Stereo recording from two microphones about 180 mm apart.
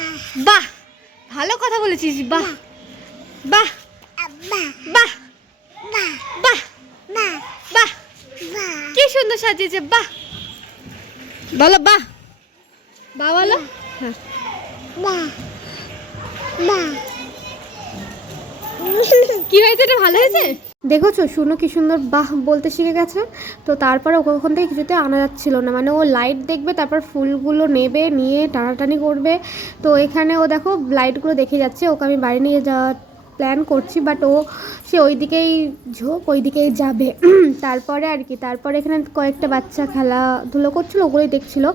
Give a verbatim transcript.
বাহ, ভালো কথা বলেছিস। বাহ বাহ বাহ বাহ বাহ, কি সুন্দর সাজিয়েছে। বাহ, বলো বাহ। বাহ বলো। হ্যাঁ, কি হয়েছে? এটা ভালো হয়েছে। দেখেছো শুনো কি সুন্দর বাহ বলতে শিখে গেছে। তো তারপরে ওকে ওখান থেকে কিছুতে আনা যাচ্ছিলো না, মানে ও লাইট দেখবে, তারপর ফুলগুলো নেবে, নিয়ে টানাটানি করবে। তো এখানে ও দেখো লাইটগুলো দেখে যাচ্ছে, ওকে আমি বাড়ি নিয়ে যাওয়া প্ল্যান করছি, বাট ও সে ওই দিকেই ঝোঁক, ওই দিকেই যাবে। তারপরে আর কি, তারপরে এখানে কয়েকটা বাচ্চা খেলাধুলো করছিলো, ওগুলোই দেখছিলো।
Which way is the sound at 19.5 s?
60° left (ahead or behind).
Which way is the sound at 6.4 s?
Centre (ahead or behind).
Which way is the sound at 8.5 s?
20° left (ahead or behind).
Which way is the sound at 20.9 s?
15° right (ahead or behind).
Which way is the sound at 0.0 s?
25° left (ahead or behind).